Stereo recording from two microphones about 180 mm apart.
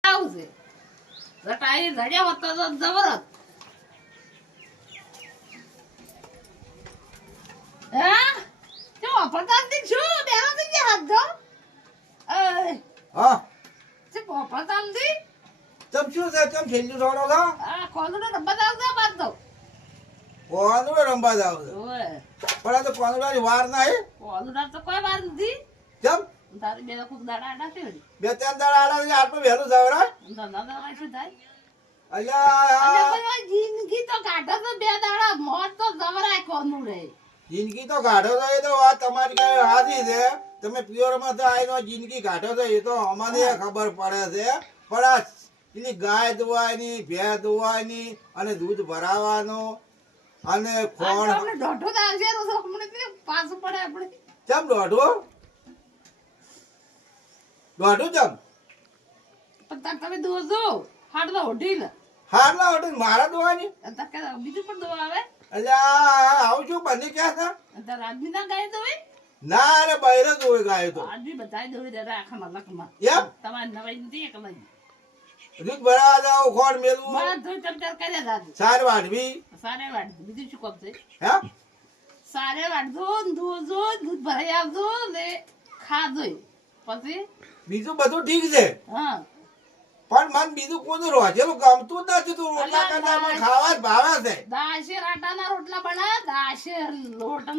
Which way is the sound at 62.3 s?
15° left (ahead or behind).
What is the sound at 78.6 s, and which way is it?
A man's voice, 15° left (ahead or behind).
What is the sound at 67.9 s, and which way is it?
Speech, 10° right (ahead or behind).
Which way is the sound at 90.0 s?
15° left (ahead or behind).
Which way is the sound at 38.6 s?
15° left (ahead or behind).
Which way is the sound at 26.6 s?
5° right (ahead or behind).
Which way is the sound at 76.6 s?
15° left (ahead or behind).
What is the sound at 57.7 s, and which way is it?
Speech, 15° left (ahead or behind).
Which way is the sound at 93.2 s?
15° left (ahead or behind).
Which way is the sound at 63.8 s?
5° right (ahead or behind).